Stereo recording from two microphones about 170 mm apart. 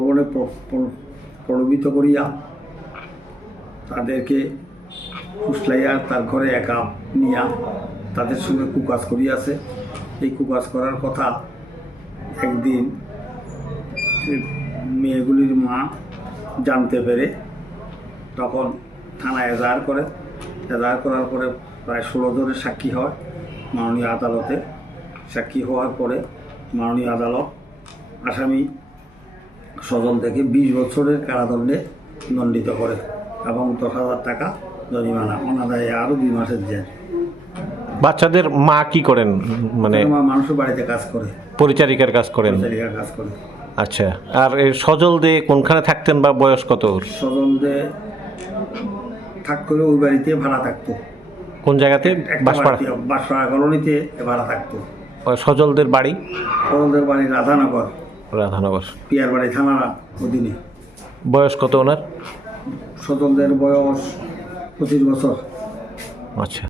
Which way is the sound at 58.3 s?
25° right (ahead or behind).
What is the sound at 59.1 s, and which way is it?
A man's voice, 5° right (ahead or behind).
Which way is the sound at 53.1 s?
5° right (ahead or behind).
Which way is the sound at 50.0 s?
5° right (ahead or behind).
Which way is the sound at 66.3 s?
25° right (ahead or behind).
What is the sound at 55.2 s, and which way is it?
A man's voice, 30° right (ahead or behind).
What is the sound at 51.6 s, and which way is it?
Speech, 30° right (ahead or behind).